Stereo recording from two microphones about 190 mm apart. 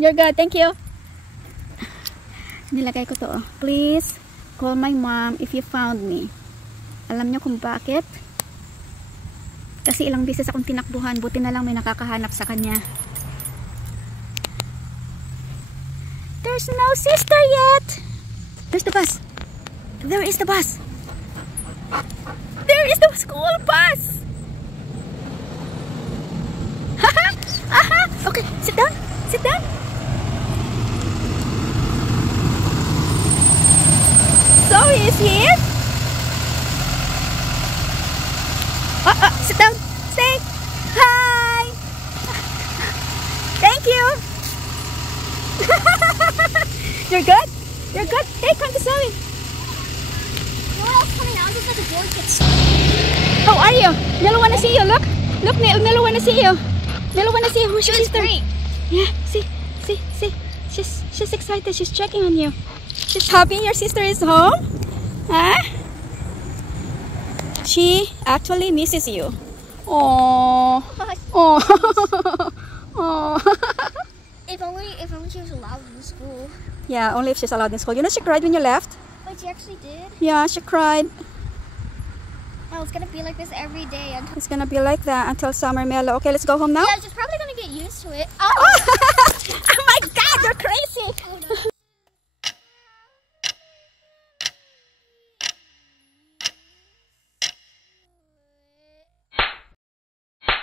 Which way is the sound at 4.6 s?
15° left (ahead or behind).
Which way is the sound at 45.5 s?
10° right (ahead or behind).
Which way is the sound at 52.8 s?
40° left (ahead or behind).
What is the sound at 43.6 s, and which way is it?
Vehicle, 10° right (ahead or behind).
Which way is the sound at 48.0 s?
5° right (ahead or behind).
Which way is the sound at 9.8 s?
10° right (ahead or behind).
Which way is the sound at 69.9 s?
Centre (ahead or behind).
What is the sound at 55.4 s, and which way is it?
Speech, 15° right (ahead or behind).